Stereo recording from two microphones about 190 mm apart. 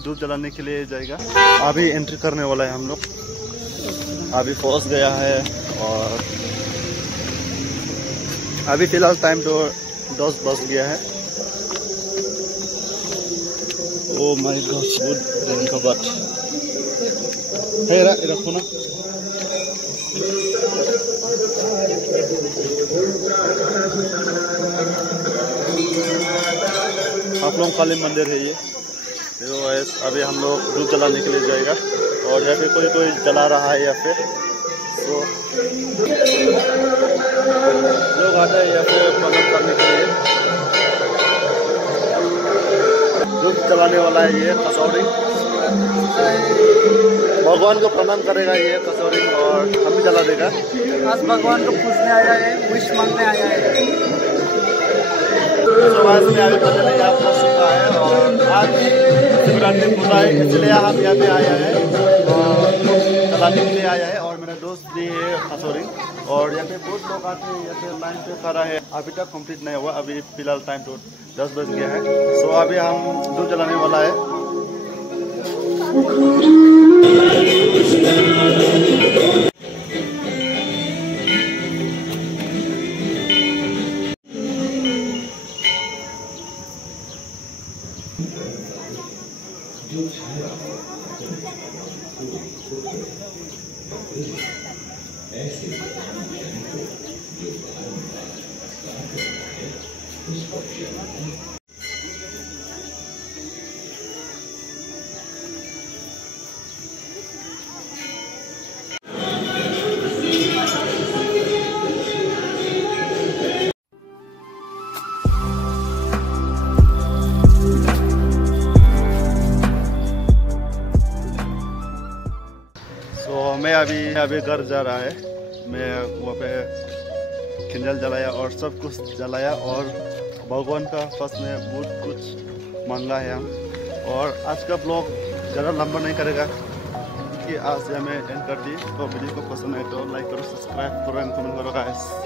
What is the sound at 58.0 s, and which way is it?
Music, 5° left (ahead or behind).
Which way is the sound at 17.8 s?
40° right (ahead or behind).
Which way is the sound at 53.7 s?
55° right (ahead or behind).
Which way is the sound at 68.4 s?
5° left (ahead or behind).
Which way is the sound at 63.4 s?
Centre (ahead or behind).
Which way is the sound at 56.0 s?
10° left (ahead or behind).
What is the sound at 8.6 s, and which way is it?
Speech, 5° right (ahead or behind).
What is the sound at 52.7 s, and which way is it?
A man's voice, centre (ahead or behind).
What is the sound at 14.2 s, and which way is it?
Cricket, 35° right (ahead or behind).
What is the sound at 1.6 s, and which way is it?
Speech, 15° right (ahead or behind).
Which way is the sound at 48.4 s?
10° right (ahead or behind).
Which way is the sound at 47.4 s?
25° right (ahead or behind).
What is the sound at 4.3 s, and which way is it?
Speech, 20° right (ahead or behind).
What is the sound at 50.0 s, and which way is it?
A man's voice, 10° right (ahead or behind).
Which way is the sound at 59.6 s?
5° left (ahead or behind).